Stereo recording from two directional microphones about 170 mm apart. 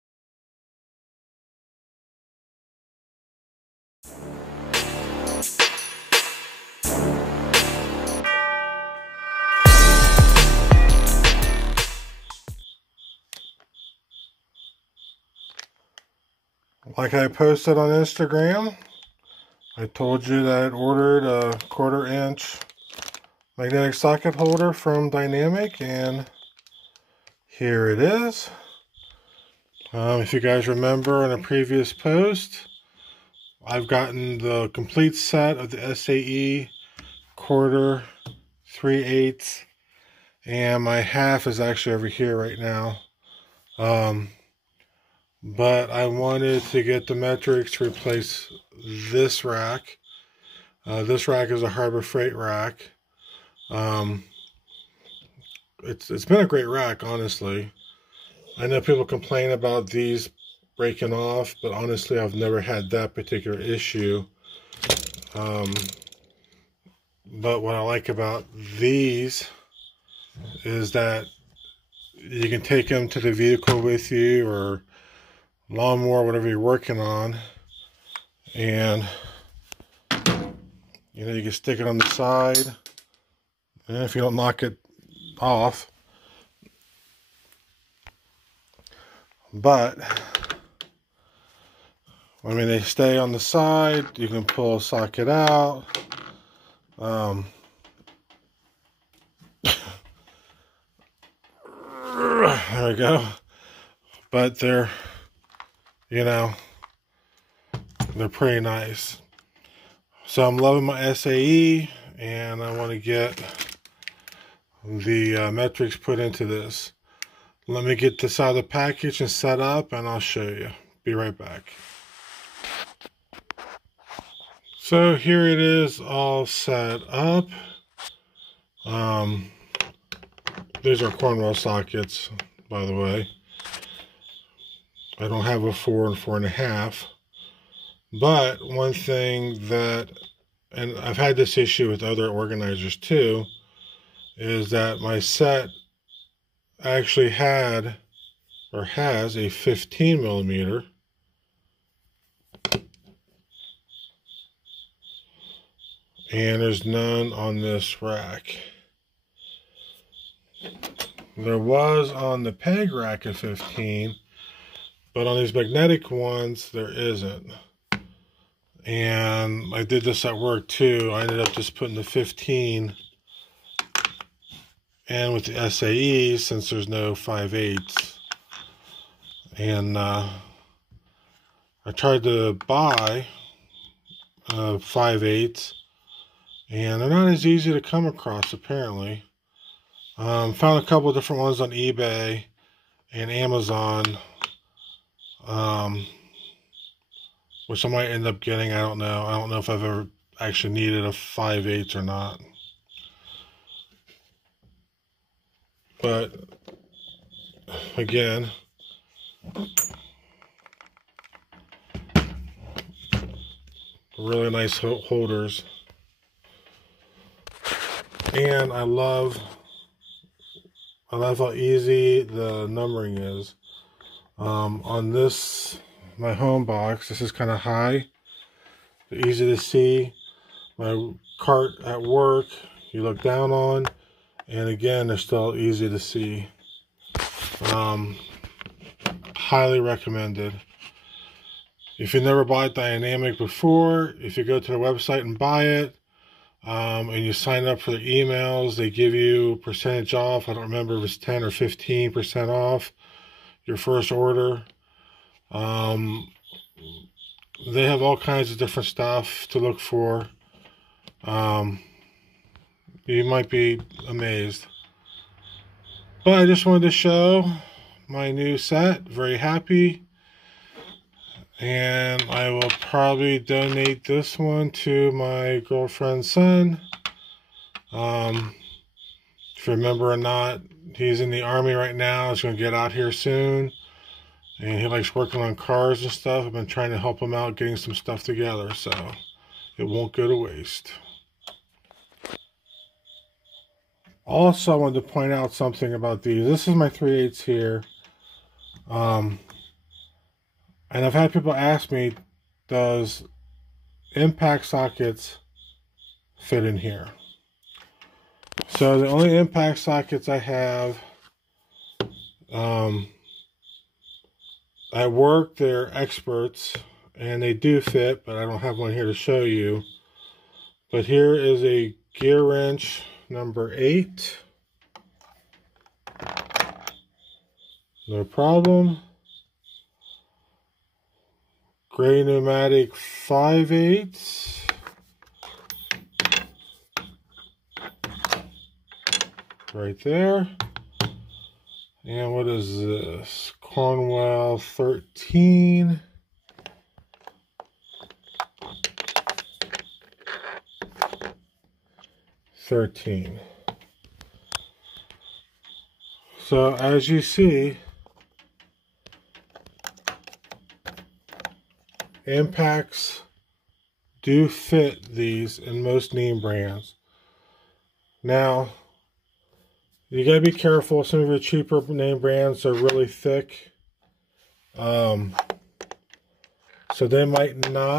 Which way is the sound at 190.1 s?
5° left (ahead or behind).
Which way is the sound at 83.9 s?
5° left (ahead or behind).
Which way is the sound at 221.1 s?
Centre (ahead or behind).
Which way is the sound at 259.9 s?
Centre (ahead or behind).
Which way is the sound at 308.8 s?
10° left (ahead or behind).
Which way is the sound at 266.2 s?
5° left (ahead or behind).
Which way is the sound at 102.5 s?
5° left (ahead or behind).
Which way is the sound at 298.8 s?
Centre (ahead or behind).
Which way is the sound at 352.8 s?
5° right (ahead or behind).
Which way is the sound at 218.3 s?
Centre (ahead or behind).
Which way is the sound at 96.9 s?
5° left (ahead or behind).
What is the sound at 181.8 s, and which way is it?
Speech, centre (ahead or behind).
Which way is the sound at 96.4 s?
10° left (ahead or behind).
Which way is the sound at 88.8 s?
10° left (ahead or behind).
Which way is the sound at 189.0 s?
5° left (ahead or behind).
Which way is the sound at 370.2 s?
10° left (ahead or behind).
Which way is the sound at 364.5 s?
Centre (ahead or behind).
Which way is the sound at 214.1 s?
10° right (ahead or behind).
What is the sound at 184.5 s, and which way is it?
Speech, centre (ahead or behind).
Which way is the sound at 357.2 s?
15° left (ahead or behind).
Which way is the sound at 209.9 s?
15° left (ahead or behind).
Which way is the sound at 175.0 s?
Centre (ahead or behind).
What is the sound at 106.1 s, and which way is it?
Speech, centre (ahead or behind).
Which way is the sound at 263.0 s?
Centre (ahead or behind).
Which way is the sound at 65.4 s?
Centre (ahead or behind).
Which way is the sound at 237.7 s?
Centre (ahead or behind).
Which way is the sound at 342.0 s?
5° left (ahead or behind).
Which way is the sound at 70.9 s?
Centre (ahead or behind).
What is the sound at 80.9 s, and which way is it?
Speech, 10° left (ahead or behind).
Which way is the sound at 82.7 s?
5° left (ahead or behind).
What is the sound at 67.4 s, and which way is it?
Speech, centre (ahead or behind).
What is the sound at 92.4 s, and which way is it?
Speech, 5° left (ahead or behind).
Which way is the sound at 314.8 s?
5° left (ahead or behind).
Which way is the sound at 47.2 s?
Centre (ahead or behind).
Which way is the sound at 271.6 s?
Centre (ahead or behind).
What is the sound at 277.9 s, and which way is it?
Speech, centre (ahead or behind).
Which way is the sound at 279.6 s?
Centre (ahead or behind).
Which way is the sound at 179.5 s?
Centre (ahead or behind).